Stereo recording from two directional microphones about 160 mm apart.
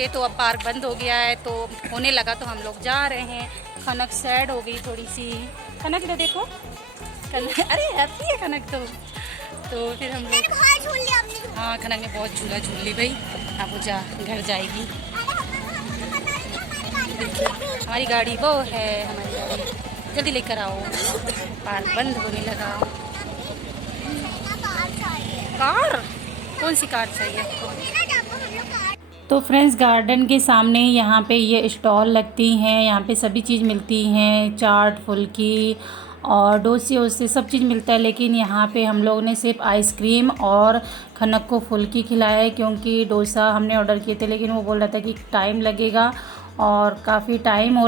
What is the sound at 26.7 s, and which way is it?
Speech, 10° left (ahead or behind).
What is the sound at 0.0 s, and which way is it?
A man's voice, centre (ahead or behind).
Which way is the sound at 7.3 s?
15° right (ahead or behind).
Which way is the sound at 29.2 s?
40° right (ahead or behind).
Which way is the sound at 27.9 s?
55° left (ahead or behind).